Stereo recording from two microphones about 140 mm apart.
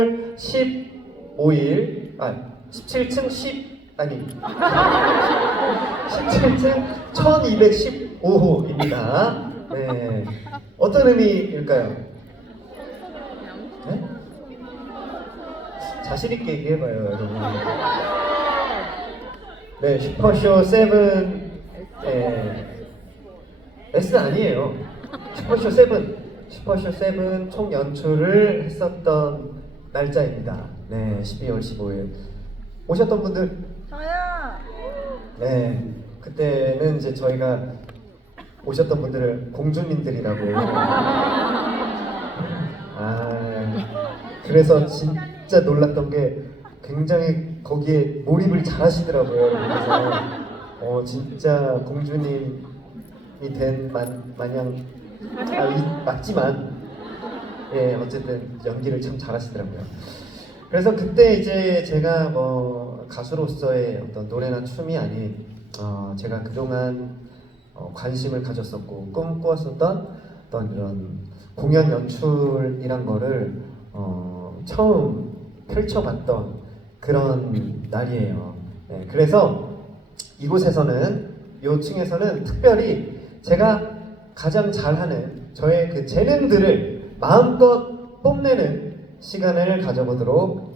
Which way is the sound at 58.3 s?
25° right (ahead or behind).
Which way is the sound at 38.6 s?
30° right (ahead or behind).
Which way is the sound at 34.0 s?
10° right (ahead or behind).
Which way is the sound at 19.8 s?
30° right (ahead or behind).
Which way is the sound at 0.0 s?
25° right (ahead or behind).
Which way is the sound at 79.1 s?
25° right (ahead or behind).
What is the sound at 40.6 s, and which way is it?
Music, 10° right (ahead or behind).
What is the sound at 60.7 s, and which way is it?
A man's voice, 25° right (ahead or behind).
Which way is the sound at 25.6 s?
30° right (ahead or behind).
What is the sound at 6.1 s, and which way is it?
A man's voice, 30° right (ahead or behind).